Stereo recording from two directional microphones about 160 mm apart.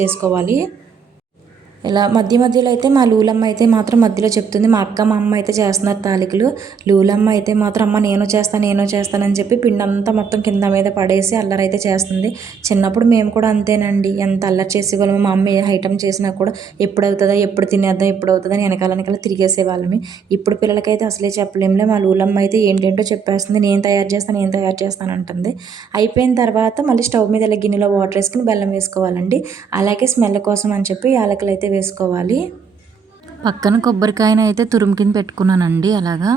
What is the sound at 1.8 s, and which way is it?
A woman's voice, 25° right (ahead or behind).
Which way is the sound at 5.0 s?
10° right (ahead or behind).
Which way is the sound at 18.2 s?
20° right (ahead or behind).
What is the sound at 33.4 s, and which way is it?
Speech, 25° right (ahead or behind).